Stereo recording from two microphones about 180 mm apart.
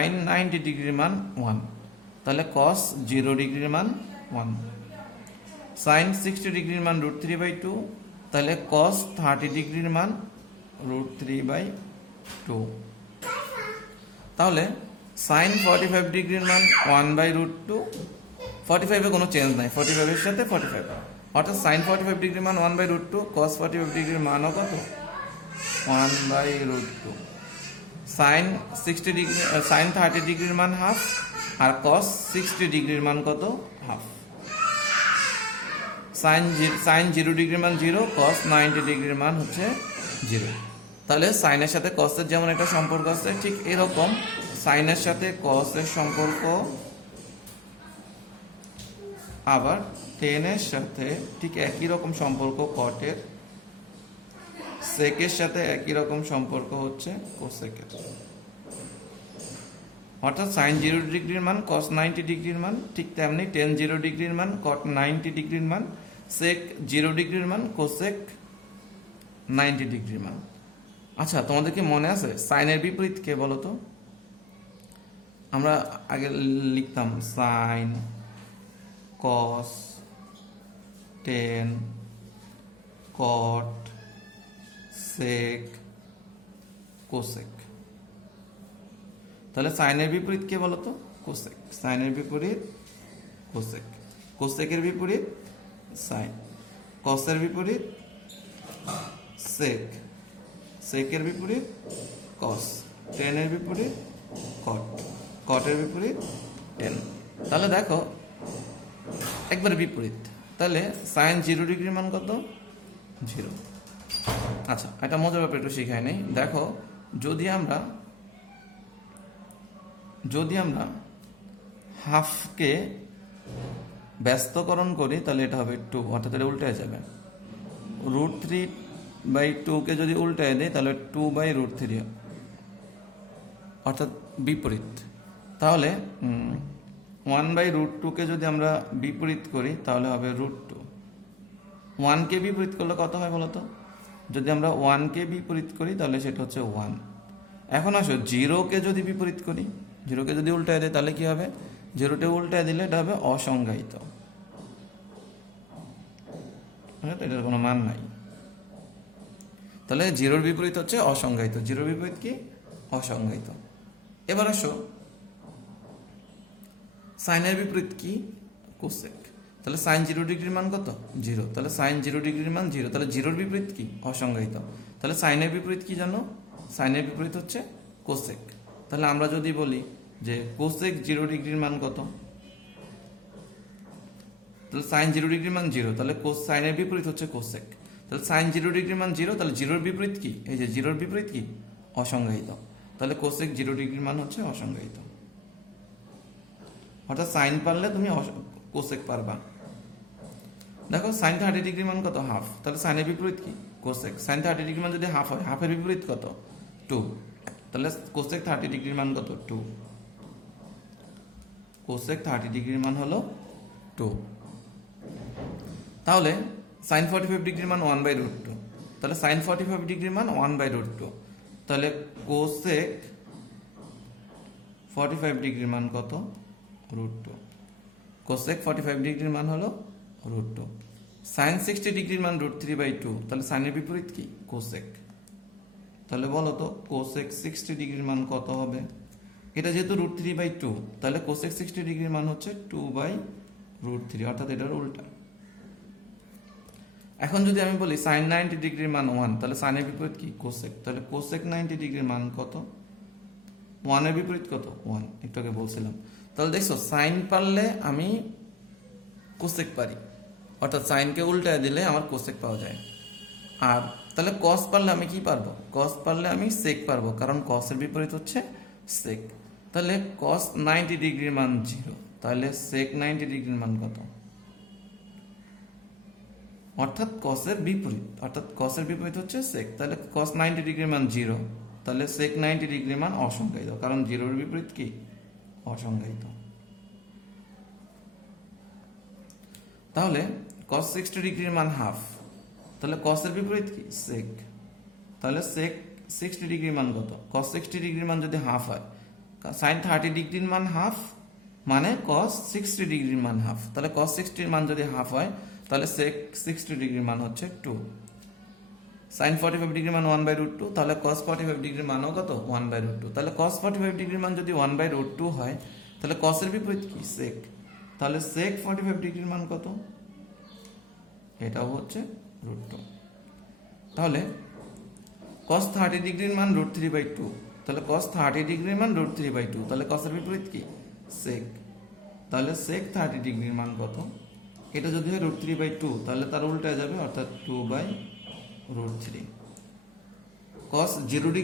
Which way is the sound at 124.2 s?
50° left (ahead or behind).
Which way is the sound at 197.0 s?
50° left (ahead or behind).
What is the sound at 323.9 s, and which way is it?
A man's voice, 55° left (ahead or behind).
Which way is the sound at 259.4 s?
60° left (ahead or behind).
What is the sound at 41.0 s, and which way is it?
Speech, 60° left (ahead or behind).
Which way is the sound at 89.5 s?
50° left (ahead or behind).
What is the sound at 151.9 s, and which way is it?
A man's voice, 55° left (ahead or behind).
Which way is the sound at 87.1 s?
50° left (ahead or behind).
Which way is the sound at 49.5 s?
50° left (ahead or behind).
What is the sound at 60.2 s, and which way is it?
Speech, 50° left (ahead or behind).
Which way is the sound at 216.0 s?
55° left (ahead or behind).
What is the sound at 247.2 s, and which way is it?
A man's voice, 55° left (ahead or behind).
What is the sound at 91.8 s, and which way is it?
A man's voice, 45° left (ahead or behind).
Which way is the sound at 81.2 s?
50° left (ahead or behind).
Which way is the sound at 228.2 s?
55° left (ahead or behind).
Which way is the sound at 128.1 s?
50° left (ahead or behind).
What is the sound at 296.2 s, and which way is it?
Speech, 50° left (ahead or behind).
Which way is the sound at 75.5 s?
60° left (ahead or behind).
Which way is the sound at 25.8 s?
50° left (ahead or behind).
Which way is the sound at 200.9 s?
55° left (ahead or behind).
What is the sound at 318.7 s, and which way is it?
Speech, 50° left (ahead or behind).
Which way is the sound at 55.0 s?
50° left (ahead or behind).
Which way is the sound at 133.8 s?
65° left (ahead or behind).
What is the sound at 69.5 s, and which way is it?
Speech, 55° left (ahead or behind).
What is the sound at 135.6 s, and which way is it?
A man's voice, 55° left (ahead or behind).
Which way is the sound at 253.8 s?
50° left (ahead or behind).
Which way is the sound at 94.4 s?
45° left (ahead or behind).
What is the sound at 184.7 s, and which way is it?
A man's voice, 50° left (ahead or behind).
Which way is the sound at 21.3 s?
60° left (ahead or behind).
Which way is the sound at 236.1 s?
45° left (ahead or behind).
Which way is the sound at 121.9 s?
45° left (ahead or behind).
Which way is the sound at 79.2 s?
45° left (ahead or behind).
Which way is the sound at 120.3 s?
50° left (ahead or behind).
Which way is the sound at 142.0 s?
45° left (ahead or behind).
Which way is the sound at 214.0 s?
70° left (ahead or behind).